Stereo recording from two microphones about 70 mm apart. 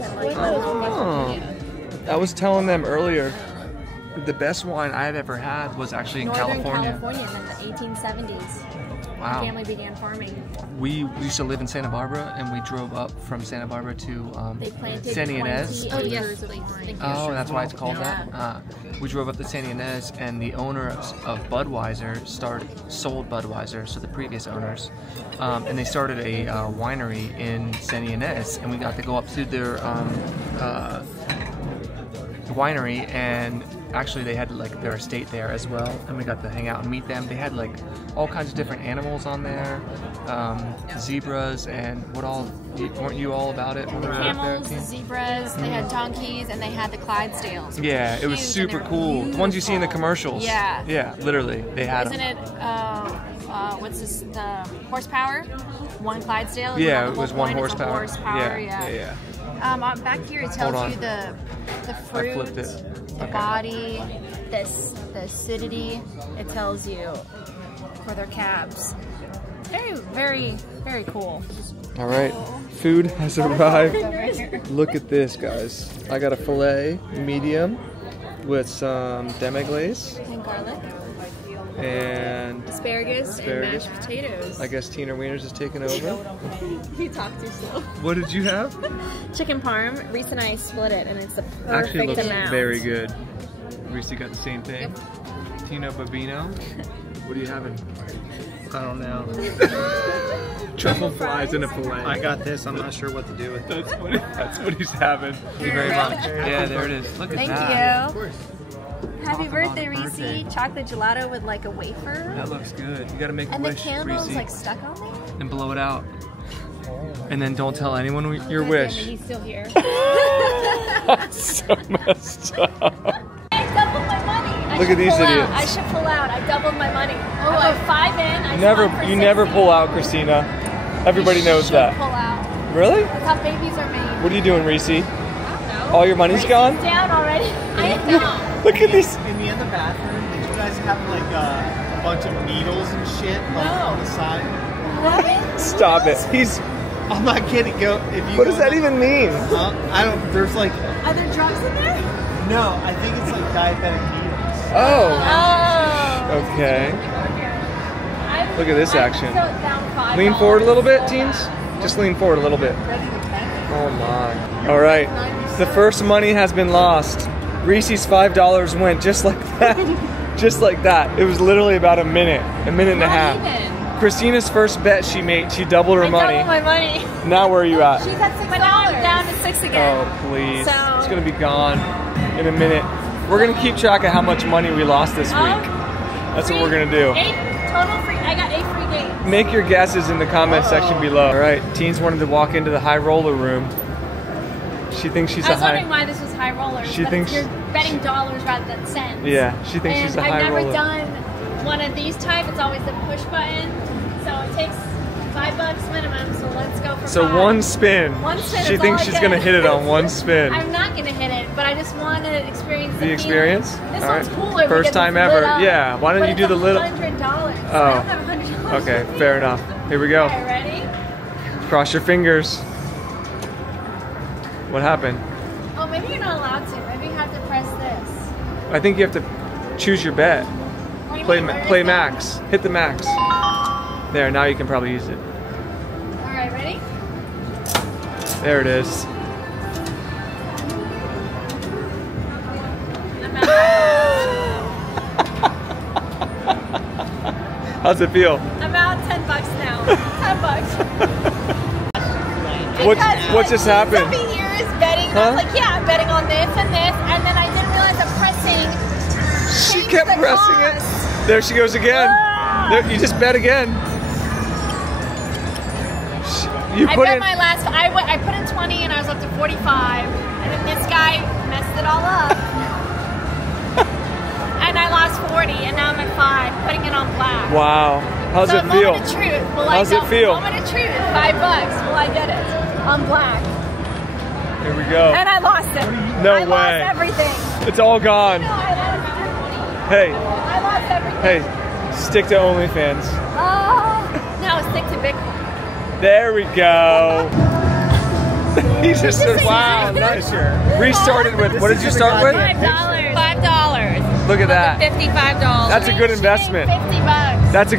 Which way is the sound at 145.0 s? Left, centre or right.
Left.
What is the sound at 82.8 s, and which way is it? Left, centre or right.
A woman's voice, left.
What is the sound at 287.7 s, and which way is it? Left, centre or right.
Speech, left.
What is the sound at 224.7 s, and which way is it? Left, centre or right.
Speech, centre.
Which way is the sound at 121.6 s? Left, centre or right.
Centre.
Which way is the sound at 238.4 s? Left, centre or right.
Centre.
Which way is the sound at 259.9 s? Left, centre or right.
Centre.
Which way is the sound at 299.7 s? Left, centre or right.
Right.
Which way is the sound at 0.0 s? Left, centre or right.
Left.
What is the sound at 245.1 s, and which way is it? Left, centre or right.
Chicken, centre.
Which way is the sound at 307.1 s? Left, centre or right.
Centre.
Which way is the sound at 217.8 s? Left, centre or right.
Left.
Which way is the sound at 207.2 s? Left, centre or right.
Centre.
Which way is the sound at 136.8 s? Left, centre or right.
Centre.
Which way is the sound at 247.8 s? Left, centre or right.
Centre.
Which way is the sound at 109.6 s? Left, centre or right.
Left.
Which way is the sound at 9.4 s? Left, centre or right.
Right.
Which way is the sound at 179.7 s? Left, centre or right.
Left.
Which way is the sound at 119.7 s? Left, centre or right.
Right.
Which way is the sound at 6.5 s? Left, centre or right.
Right.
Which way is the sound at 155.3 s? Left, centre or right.
Centre.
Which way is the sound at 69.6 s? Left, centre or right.
Left.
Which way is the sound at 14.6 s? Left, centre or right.
Right.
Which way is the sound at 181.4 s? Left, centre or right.
Centre.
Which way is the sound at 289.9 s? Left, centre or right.
Centre.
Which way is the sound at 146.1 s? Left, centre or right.
Centre.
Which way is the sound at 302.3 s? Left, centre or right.
Right.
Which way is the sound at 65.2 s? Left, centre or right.
Left.